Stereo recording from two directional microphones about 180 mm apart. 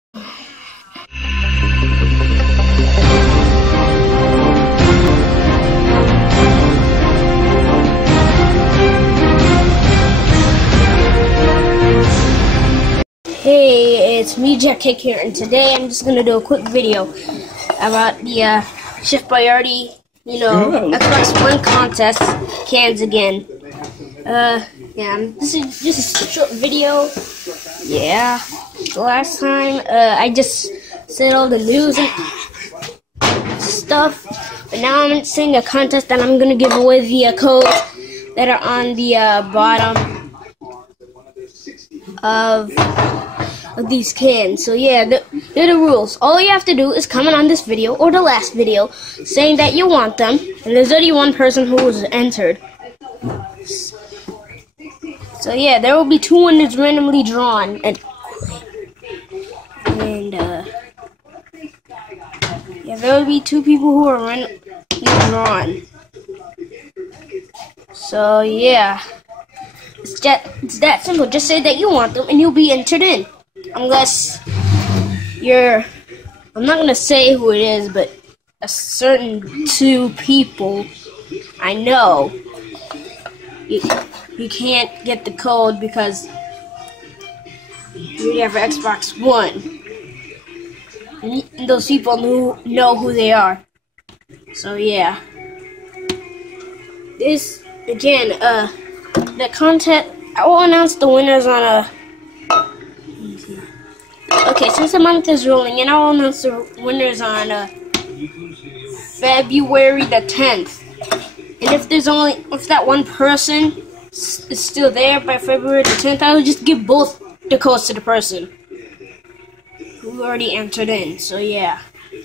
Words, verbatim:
Hey, it's me, Jack Kick here, and today I'm just gonna do a quick video about the uh, Shift Priority, you know, Xbox One contest cans again. Uh, yeah, this is just a short video. Yeah, the last time uh, I just said all the news and stuff, but now I'm saying a contest, and I'm gonna give away the uh, codes that are on the uh, bottom of. of these cans. So yeah, the, they're the rules. All you have to do is comment on this video or the last video saying that you want them, and there's only one person who was entered. So yeah, there will be two winners randomly drawn, and and uh, yeah, there will be two people who are randomly drawn. So yeah, it's that it's that simple. Just say that you want them, and you'll be entered in. Unless you're, I'm not gonna say who it is, but a certain two people I know, you, you can't get the code because you have Xbox One. And those people know, know who they are. So yeah. This, again, uh, the content, I will announce the winners on a Okay, since the month is rolling, and I will announce the winners on uh, February the tenth. And if there's only, if that one person is still there by February the tenth, I will just give both the codes to the person who already entered in. So yeah.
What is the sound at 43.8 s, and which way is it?
A woman's voice, 15° right (ahead or behind).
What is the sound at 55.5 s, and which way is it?
Speech, centre (ahead or behind).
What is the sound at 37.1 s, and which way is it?
Dishes, 25° right (ahead or behind).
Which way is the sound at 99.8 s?
5° right (ahead or behind).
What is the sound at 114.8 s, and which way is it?
A woman's voice, 10° right (ahead or behind).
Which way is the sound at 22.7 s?
5° right (ahead or behind).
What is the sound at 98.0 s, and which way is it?
A woman's voice, centre (ahead or behind).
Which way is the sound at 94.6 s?
5° right (ahead or behind).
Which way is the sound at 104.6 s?
Centre (ahead or behind).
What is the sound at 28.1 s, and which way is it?
A woman's voice, centre (ahead or behind).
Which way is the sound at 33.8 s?
10° right (ahead or behind).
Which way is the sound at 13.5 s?
15° right (ahead or behind).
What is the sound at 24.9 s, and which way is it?
A woman's voice, 15° right (ahead or behind).